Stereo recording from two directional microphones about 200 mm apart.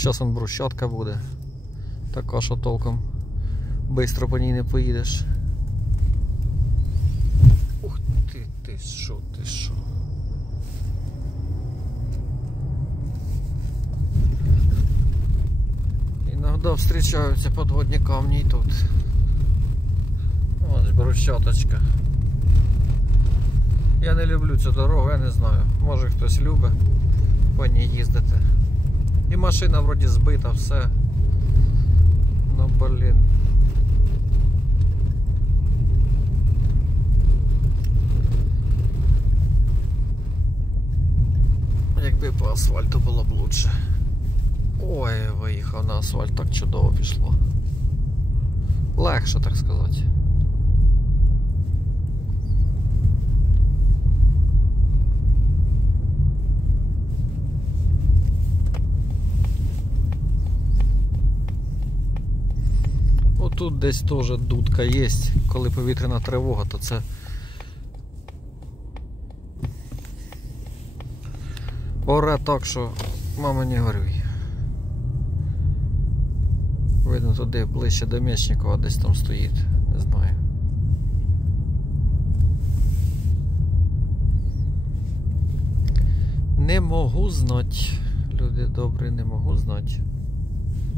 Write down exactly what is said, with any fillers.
Часом брусчатка буде, така що толком швидко по ній не поїдеш. Ух ти, ти що, ти що. Іноді зустрічаються подводні камні тут. Ось брусчаточка. Я не люблю цю дорогу, я не знаю. Може хтось любить по ній їздити. І машина вроді збита, все. Ну блін. Якби по асфальту було б лучше. Ой, виїхав на асфальт, так чудово пішло. Легше, так сказати. Тут десь теж дудка є, коли повітряна тривога, то це оре так, що мама не горюй. Видно, туди ближче до Мечникова десь там стоїть, не знаю. Не можу знати, люди добрі, не можу знати.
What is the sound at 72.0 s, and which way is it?
Speech, 15° left (ahead or behind).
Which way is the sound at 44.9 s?
15° left (ahead or behind).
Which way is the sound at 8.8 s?
15° right (ahead or behind).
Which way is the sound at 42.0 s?
20° left (ahead or behind).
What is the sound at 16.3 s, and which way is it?
Speech, 10° left (ahead or behind).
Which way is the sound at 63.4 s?
25° left (ahead or behind).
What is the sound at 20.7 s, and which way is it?
Speech, 5° left (ahead or behind).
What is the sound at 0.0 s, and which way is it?
Speech, 20° left (ahead or behind).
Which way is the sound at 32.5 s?
15° left (ahead or behind).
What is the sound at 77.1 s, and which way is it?
Speech, 15° left (ahead or behind).